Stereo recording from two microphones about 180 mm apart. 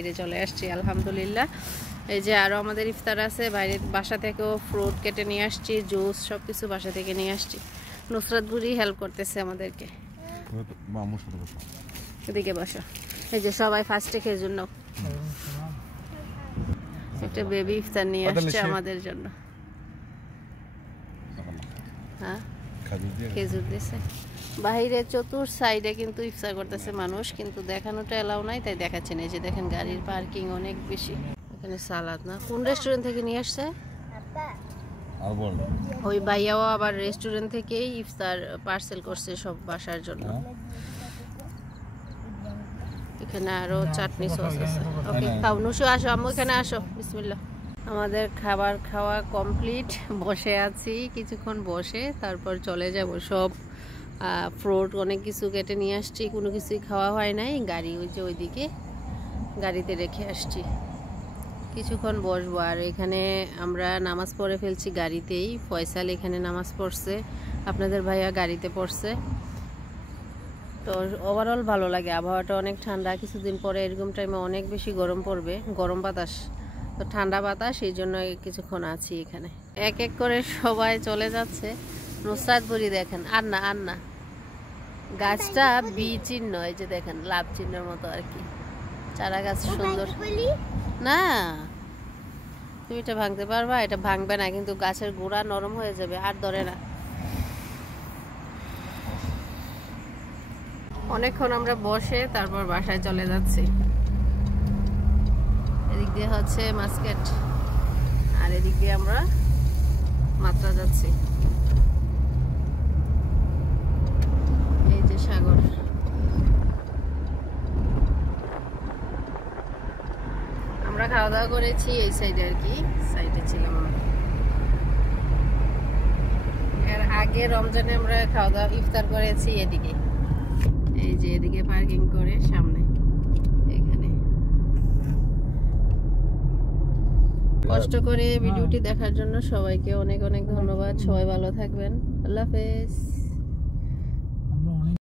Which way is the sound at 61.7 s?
Centre (ahead or behind).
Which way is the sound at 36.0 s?
Centre (ahead or behind).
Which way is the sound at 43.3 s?
Centre (ahead or behind).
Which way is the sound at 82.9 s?
5° right (ahead or behind).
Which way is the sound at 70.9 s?
10° left (ahead or behind).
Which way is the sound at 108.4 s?
15° right (ahead or behind).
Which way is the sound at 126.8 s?
10° right (ahead or behind).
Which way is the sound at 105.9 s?
Centre (ahead or behind).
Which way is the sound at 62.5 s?
15° right (ahead or behind).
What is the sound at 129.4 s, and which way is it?
Speech, 10° right (ahead or behind).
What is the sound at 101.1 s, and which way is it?
Speech, 15° right (ahead or behind).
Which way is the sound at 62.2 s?
5° right (ahead or behind).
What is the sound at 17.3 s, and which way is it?
Speech, 5° right (ahead or behind).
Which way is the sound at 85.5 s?
5° right (ahead or behind).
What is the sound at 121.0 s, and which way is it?
Speech, 10° right (ahead or behind).